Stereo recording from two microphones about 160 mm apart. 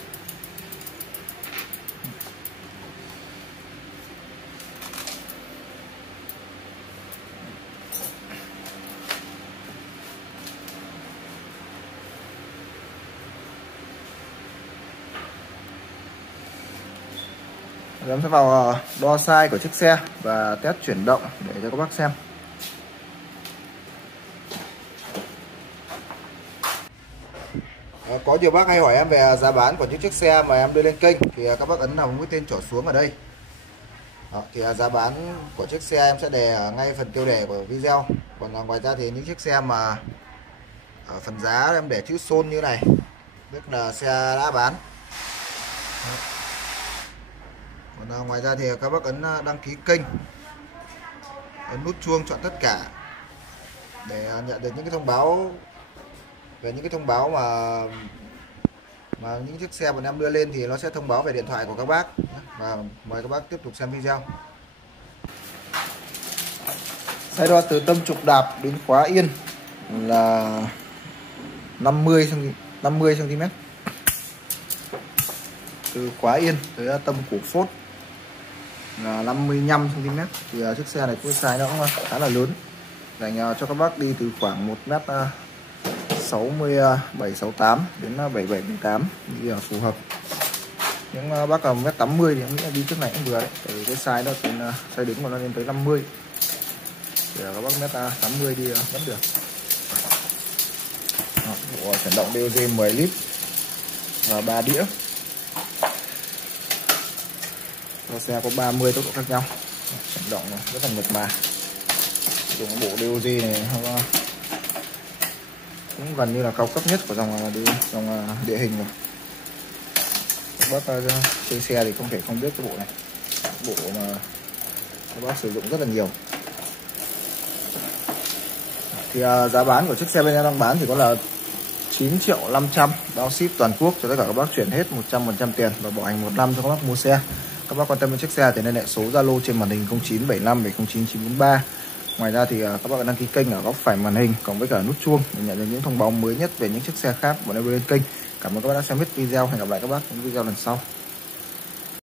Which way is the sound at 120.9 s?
5° left (ahead or behind).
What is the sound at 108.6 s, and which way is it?
Speech, 5° left (ahead or behind).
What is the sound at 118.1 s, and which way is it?
Speech, 20° left (ahead or behind).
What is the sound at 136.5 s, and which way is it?
Speech, 20° right (ahead or behind).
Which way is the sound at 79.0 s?
5° left (ahead or behind).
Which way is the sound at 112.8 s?
10° left (ahead or behind).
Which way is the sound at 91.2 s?
5° left (ahead or behind).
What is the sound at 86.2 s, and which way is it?
Speech, 20° left (ahead or behind).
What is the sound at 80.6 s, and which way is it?
Speech, 25° right (ahead or behind).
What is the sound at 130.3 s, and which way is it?
Speech, 20° left (ahead or behind).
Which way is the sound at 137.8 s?
5° right (ahead or behind).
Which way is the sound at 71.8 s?
10° right (ahead or behind).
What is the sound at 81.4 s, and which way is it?
A man's voice, 10° right (ahead or behind).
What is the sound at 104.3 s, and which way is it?
Speech, 10° left (ahead or behind).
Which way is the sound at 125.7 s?
20° left (ahead or behind).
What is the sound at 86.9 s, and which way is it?
Speech, 20° left (ahead or behind).